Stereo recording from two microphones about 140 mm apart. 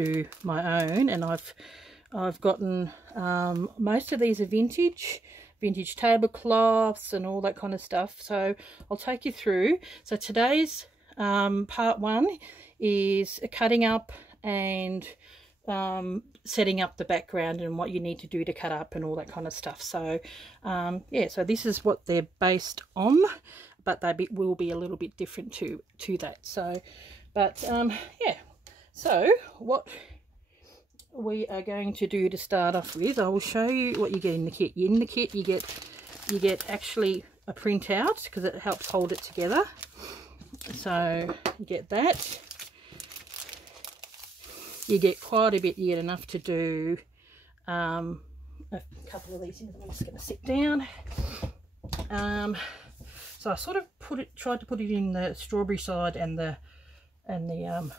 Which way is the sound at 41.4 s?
45° right (ahead or behind).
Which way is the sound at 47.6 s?
10° right (ahead or behind).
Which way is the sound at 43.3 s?
25° right (ahead or behind).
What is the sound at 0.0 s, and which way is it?
Speech, 15° right (ahead or behind).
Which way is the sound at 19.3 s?
10° right (ahead or behind).